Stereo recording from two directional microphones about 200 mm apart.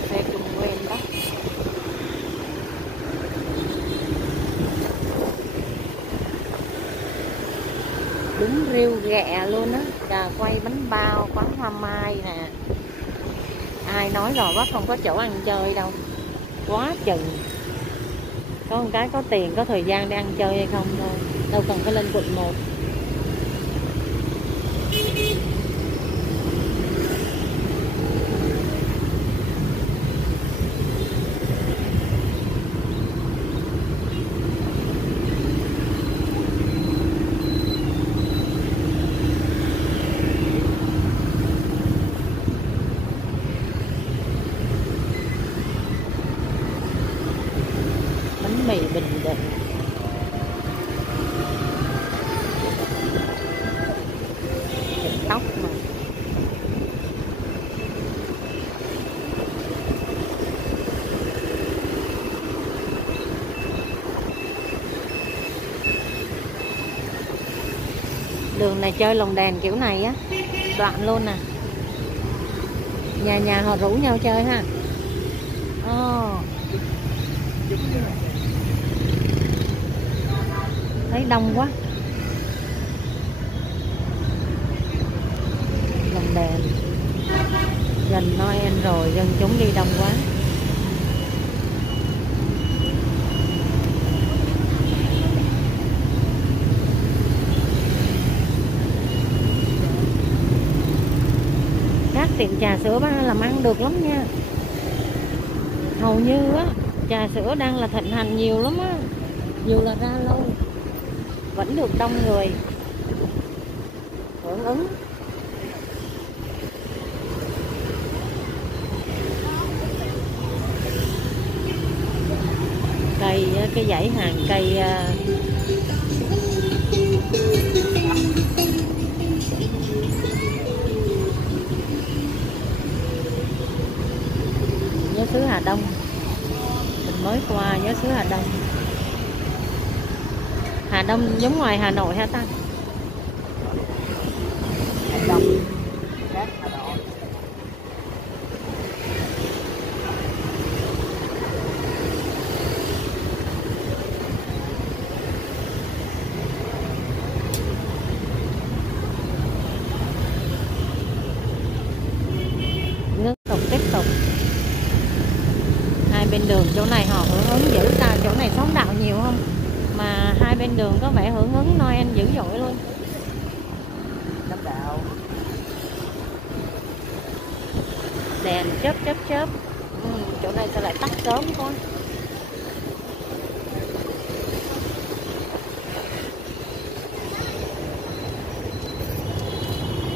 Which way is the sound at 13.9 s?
15° right (ahead or behind).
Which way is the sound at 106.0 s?
10° right (ahead or behind).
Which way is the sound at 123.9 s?
5° right (ahead or behind).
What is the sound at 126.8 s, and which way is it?
Music, 55° right (ahead or behind).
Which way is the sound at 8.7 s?
15° right (ahead or behind).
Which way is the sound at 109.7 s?
25° right (ahead or behind).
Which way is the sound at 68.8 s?
10° right (ahead or behind).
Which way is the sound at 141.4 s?
Centre (ahead or behind).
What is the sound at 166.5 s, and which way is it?
Speech, centre (ahead or behind).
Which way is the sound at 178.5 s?
5° right (ahead or behind).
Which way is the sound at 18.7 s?
10° right (ahead or behind).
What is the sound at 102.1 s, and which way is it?
Speech, 5° right (ahead or behind).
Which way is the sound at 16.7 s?
5° right (ahead or behind).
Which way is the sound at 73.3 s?
10° right (ahead or behind).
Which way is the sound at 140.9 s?
5° right (ahead or behind).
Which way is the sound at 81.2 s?
10° right (ahead or behind).